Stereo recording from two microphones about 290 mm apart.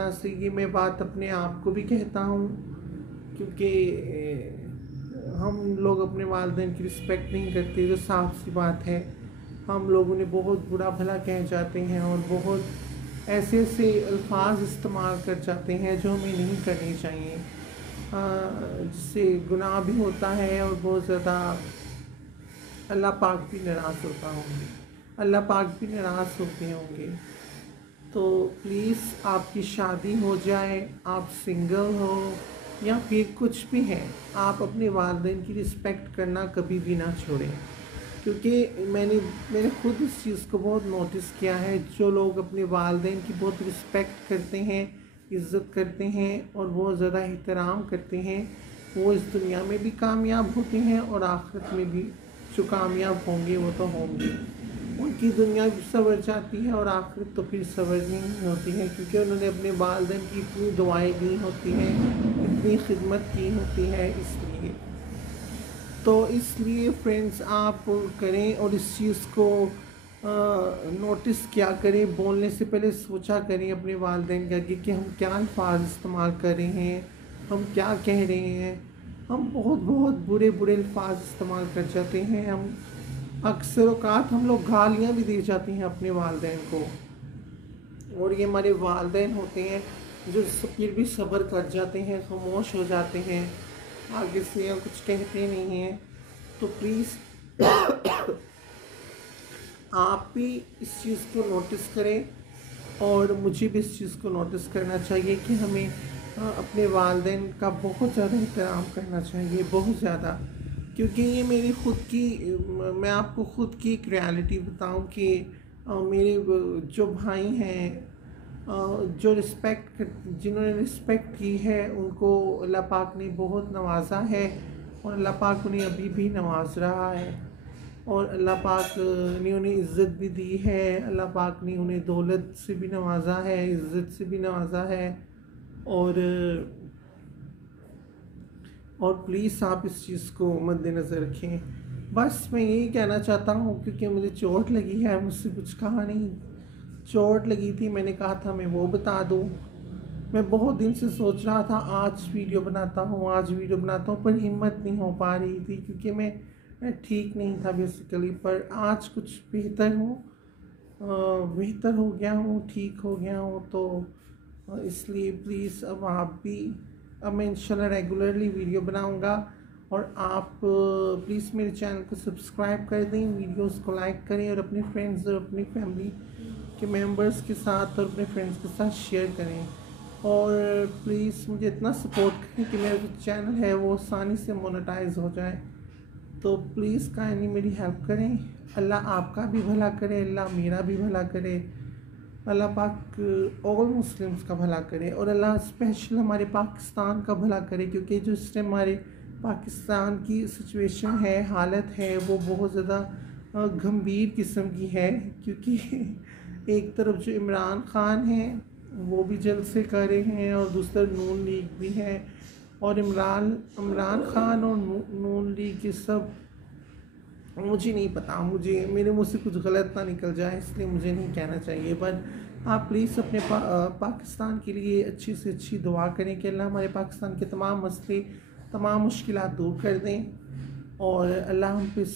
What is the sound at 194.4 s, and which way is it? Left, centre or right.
Speech, centre.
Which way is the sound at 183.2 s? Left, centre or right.
Centre.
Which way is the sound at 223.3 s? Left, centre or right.
Centre.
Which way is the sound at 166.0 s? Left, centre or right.
Centre.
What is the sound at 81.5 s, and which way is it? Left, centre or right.
Speech, centre.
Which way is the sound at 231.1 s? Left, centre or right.
Centre.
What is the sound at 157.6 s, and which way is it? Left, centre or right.
Speech, centre.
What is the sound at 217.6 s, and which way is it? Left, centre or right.
A man's voice, centre.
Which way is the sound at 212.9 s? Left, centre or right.
Centre.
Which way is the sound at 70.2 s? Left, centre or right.
Centre.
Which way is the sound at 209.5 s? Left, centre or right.
Centre.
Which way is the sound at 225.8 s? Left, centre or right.
Centre.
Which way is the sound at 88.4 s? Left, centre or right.
Centre.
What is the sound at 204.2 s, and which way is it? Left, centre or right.
Speech, centre.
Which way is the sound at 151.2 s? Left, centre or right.
Centre.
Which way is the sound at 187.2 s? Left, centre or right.
Centre.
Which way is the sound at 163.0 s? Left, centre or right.
Right.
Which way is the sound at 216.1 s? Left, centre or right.
Centre.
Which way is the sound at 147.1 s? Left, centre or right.
Centre.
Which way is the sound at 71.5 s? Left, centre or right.
Centre.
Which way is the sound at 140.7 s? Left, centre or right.
Centre.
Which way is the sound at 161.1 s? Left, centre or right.
Centre.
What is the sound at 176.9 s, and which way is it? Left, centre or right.
A woman's voice, centre.